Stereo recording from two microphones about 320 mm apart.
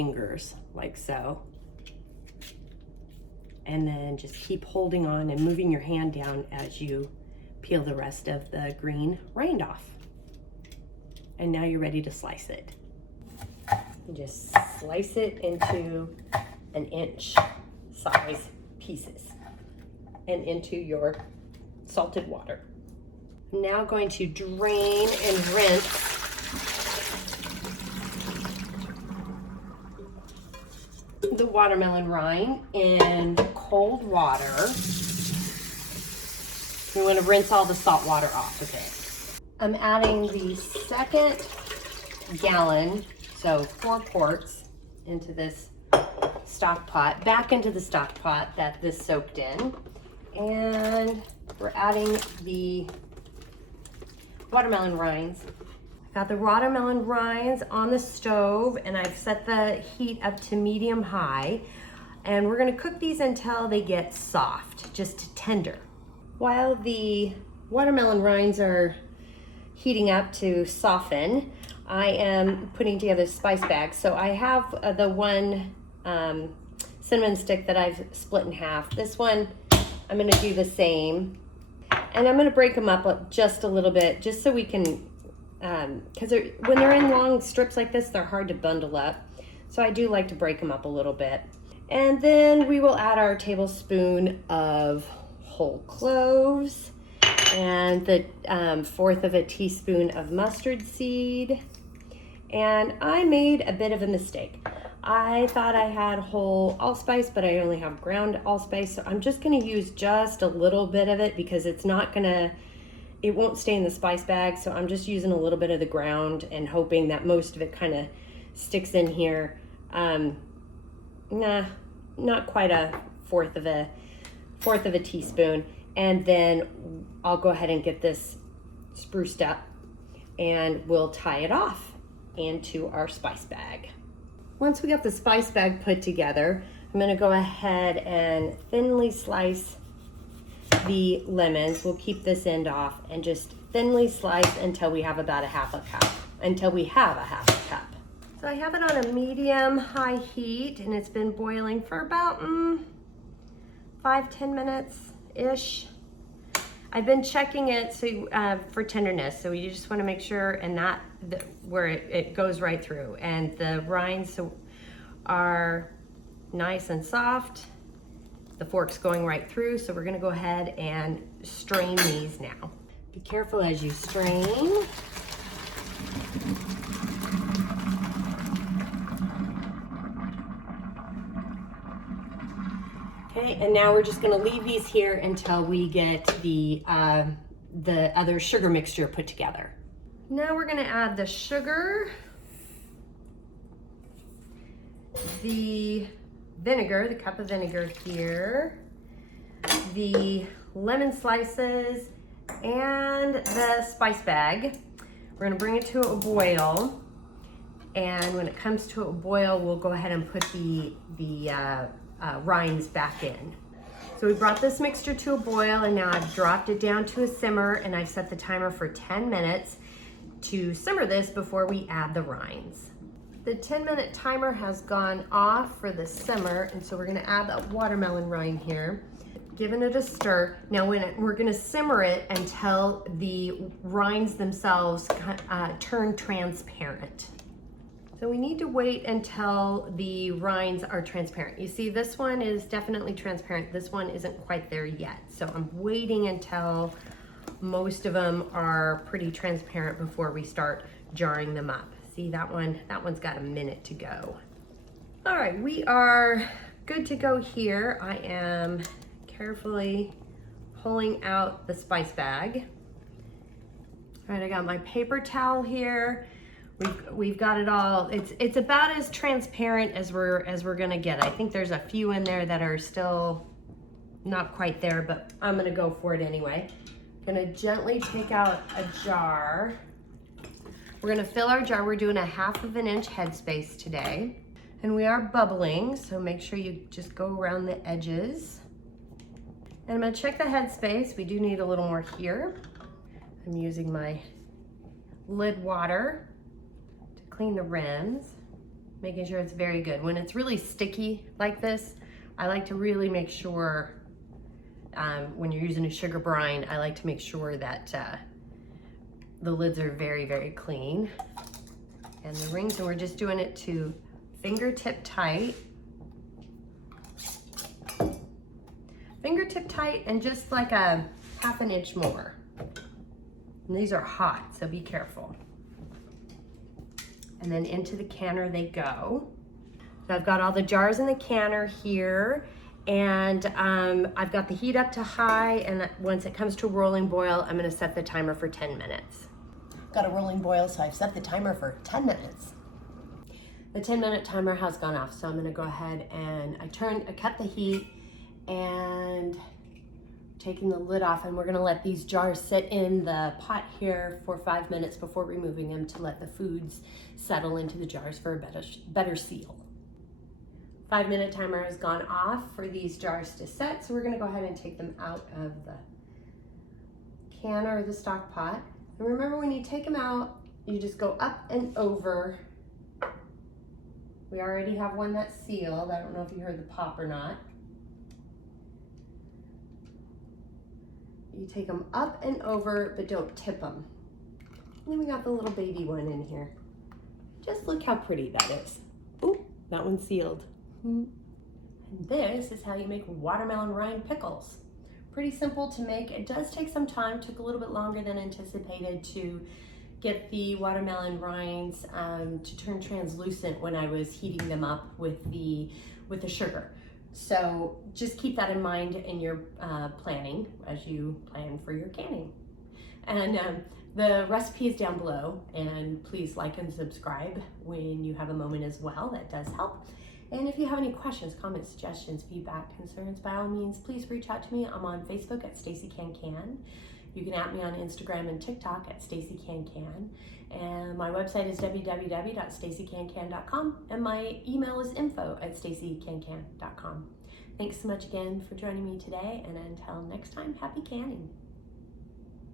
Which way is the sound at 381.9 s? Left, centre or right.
Centre.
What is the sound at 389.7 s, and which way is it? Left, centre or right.
A woman's voice, centre.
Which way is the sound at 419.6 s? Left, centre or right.
Centre.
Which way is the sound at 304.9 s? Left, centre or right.
Centre.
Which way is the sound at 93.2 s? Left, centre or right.
Centre.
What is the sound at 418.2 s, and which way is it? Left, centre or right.
Speech, centre.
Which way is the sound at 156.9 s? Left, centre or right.
Centre.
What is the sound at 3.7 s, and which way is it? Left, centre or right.
Speech, left.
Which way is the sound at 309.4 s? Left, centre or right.
Centre.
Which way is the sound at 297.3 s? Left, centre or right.
Centre.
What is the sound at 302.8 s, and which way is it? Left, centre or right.
A woman's voice, centre.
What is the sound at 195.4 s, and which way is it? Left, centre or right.
Speech, centre.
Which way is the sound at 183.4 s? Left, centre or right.
Centre.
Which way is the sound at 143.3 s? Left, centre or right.
Centre.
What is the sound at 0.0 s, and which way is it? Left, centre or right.
Speech, left.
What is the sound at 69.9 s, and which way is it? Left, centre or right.
Speech, centre.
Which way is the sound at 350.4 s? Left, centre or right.
Centre.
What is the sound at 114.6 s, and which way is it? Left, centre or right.
Speech, centre.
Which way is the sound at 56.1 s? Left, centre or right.
Centre.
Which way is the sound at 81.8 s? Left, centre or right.
Centre.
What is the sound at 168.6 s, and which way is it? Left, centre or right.
Speech, centre.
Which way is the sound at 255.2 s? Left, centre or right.
Centre.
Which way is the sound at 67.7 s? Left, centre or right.
Centre.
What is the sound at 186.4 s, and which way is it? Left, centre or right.
Speech, centre.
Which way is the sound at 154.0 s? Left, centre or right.
Centre.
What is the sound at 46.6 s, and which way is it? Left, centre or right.
A woman's voice, centre.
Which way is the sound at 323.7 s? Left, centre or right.
Centre.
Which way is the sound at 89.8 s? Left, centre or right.
Centre.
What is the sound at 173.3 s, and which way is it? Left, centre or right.
Speech, centre.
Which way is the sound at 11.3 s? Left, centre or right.
Left.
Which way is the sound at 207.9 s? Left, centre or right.
Centre.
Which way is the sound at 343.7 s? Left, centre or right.
Centre.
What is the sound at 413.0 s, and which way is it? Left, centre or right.
Speech, centre.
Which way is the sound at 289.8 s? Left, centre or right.
Centre.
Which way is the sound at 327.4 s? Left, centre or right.
Centre.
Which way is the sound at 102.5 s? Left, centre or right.
Centre.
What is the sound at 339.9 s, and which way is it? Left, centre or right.
Speech, centre.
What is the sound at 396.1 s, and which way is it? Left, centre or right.
Speech, centre.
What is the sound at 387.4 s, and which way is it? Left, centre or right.
A woman's voice, centre.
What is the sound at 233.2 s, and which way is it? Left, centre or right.
A woman's voice, centre.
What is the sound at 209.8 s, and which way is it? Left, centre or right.
A woman's voice, centre.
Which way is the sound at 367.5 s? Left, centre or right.
Centre.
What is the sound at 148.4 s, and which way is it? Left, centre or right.
A woman's voice, centre.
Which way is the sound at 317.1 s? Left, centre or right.
Centre.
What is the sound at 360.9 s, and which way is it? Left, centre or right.
A woman's voice, centre.